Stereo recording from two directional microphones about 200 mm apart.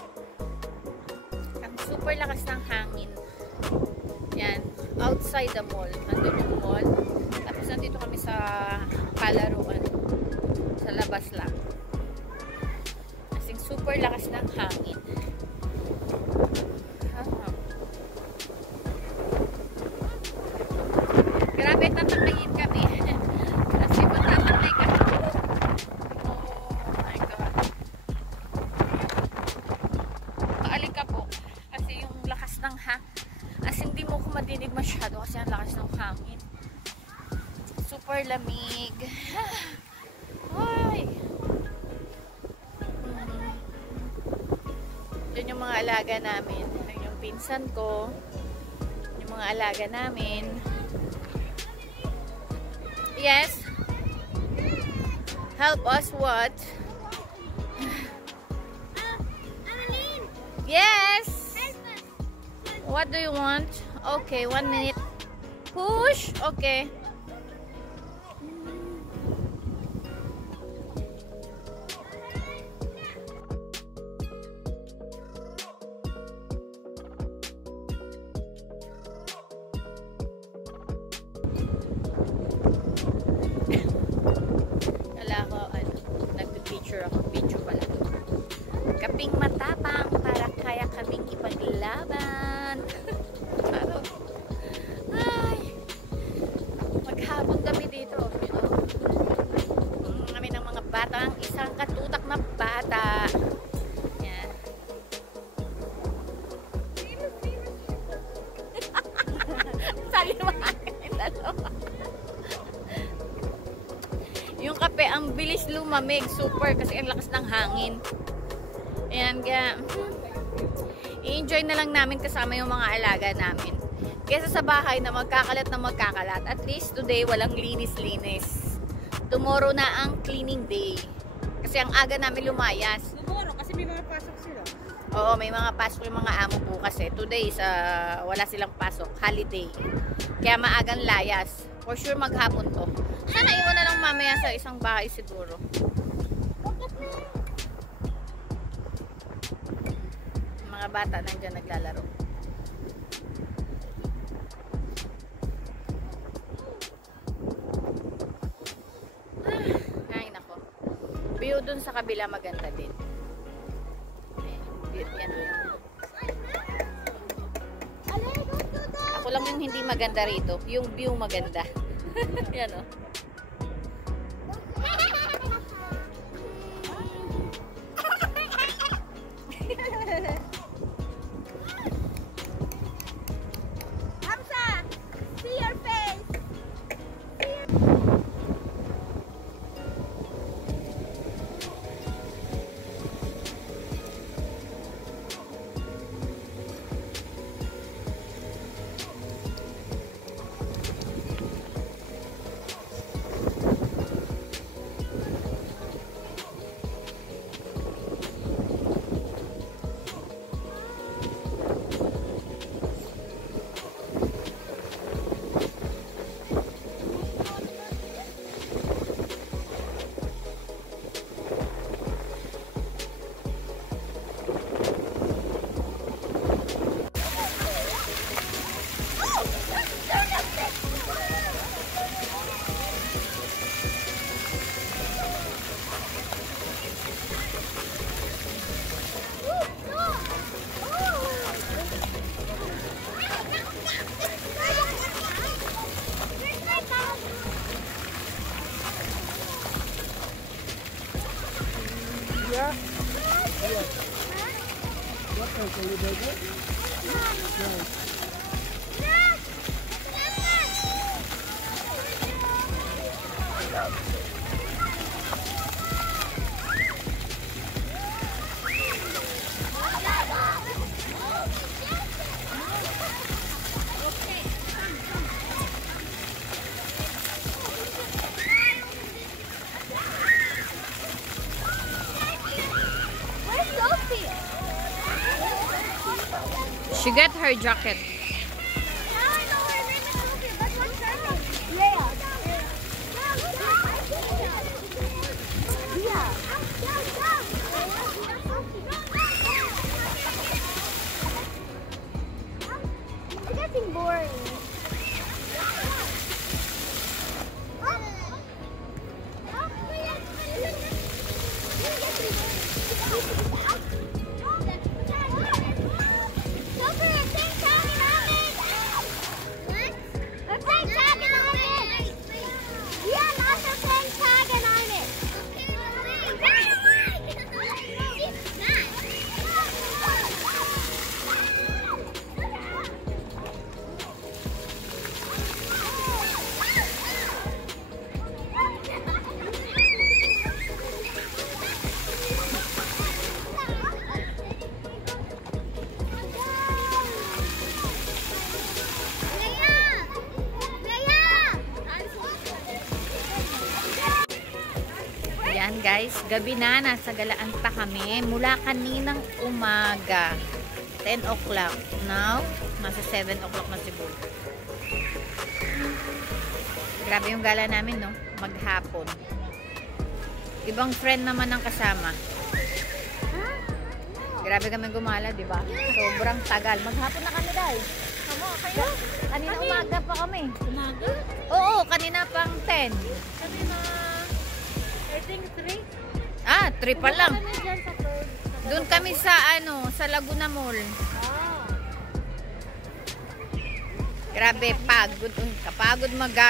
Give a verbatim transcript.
Ang super lakas ng hangin. Yan. Outside the mall. Nandun yung mall. Tapos nandito kami sa palaruan. Sa labas lang. Kasing super lakas ng hangin. Grabe, tatakayin kami. Kasi matatakay kami. Oh my God. Kaalikabok. Kasi yung lakas ng hangin. As hindi mo ko madinig masyado kasi ang lakas ng hangin. Super lamig. Ay. Hmm. Yun yung mga alaga namin. Yun yung pinsan ko. Yung mga alaga namin. Yes. Help us what? Annalyn. Yes. What do you want? Okay, one minute. Push. Okay. Kala ko, ano, nag-picture ako. Video pala. Kaping matapang para kaya kaming ipaglaban. Ano? Ay! Maghapon kami dito, you know? Kami ng mga bata, ang isang katutak na bata. Yan. Sabi naman kami dalawa. Yung kape, ang bilis lumamig. Super, kasi ang lakas ng hangin. Ayan, kaya i-enjoy na lang namin kasama yung mga alaga namin. Kesa sa bahay na magkakalat na magkakalat. At least today, walang linis-linis. Tomorrow na ang cleaning day. Kasi ang aga namin lumayas. Tomorrow, kasi may mga pasok sila. Oo, may mga pasok yung mga amo bukas eh. Today, uh, wala silang pasok. Holiday. Kaya maagang layas. For sure, maghapon to. Sana iwan na lang mamaya sa isang bahay siguro. Mga bata nandiyan naglalaro. Ah, ay nako. View dun sa kabila maganda din. Ayan, yan yun. Ako lang yung hindi maganda rito. Yung view maganda. Yan o. Yeah. Yeah. What else are you doing? She got her jacket. Now I know her name is Sophie, but what's her name? Leah. It's getting boring. Ayan guys, gabi na, nasa Galaan pa kami mula kaninang umaga, ten o'clock. Now, nasa seven o'clock na siguro. Grabe yung gala namin, no? Maghapon. Ibang friend naman ang kasama. Grabe kami gumala, di ba? Sobrang tagal. Maghapon na kami guys. Kayo? Kanina umaga pa kami. Umaga? Oo, kanina pang ten. Kanina I think three. Ah, three pa lang. Doon kami sa ano, sa Laguna Mall. Ah. Grabe, pagod. Kapagod mag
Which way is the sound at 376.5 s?
10° left (ahead or behind).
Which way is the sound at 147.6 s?
Centre (ahead or behind).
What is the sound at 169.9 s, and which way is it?
Music, centre (ahead or behind).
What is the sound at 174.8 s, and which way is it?
Music, 25° right (ahead or behind).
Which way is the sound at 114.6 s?
5° right (ahead or behind).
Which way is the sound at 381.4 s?
5° left (ahead or behind).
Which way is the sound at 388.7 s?
Centre (ahead or behind).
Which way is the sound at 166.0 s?
55° left (ahead or behind).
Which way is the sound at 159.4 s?
Centre (ahead or behind).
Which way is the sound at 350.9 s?
80° left.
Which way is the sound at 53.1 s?
Centre (ahead or behind).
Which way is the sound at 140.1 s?
Centre (ahead or behind).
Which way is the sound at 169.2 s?
Centre (ahead or behind).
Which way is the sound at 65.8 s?
Centre (ahead or behind).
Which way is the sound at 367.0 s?
5° left (ahead or behind).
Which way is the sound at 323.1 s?
15° right (ahead or behind).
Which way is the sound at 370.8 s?
5° left (ahead or behind).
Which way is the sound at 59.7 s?
65° left (ahead or behind).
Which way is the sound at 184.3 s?
15° left (ahead or behind).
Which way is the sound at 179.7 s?
45° left (ahead or behind).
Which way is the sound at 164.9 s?
5° right (ahead or behind).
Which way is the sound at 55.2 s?
Centre (ahead or behind).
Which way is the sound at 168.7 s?
15° left (ahead or behind).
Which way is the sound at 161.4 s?
5° left (ahead or behind).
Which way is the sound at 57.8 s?
Centre (ahead or behind).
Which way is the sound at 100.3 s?
Centre (ahead or behind).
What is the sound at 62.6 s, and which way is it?
Speech, 5° left (ahead or behind).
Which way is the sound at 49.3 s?
Centre (ahead or behind).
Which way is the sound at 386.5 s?
Centre (ahead or behind).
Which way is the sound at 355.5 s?
5° left (ahead or behind).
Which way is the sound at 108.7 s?
10° right (ahead or behind).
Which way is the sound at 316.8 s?
25° right (ahead or behind).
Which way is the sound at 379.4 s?
10° left (ahead or behind).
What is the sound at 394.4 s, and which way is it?
Speech, centre (ahead or behind).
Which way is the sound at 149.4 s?
Centre (ahead or behind).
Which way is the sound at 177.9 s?
25° left (ahead or behind).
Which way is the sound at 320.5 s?
35° right (ahead or behind).